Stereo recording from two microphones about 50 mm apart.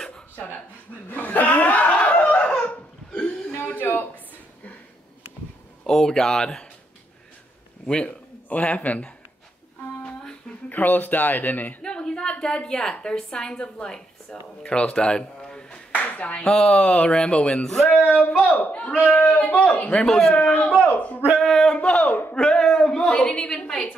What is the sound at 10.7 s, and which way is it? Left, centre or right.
Speech, left.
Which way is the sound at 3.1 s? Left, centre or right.
Centre.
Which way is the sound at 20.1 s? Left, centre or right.
Centre.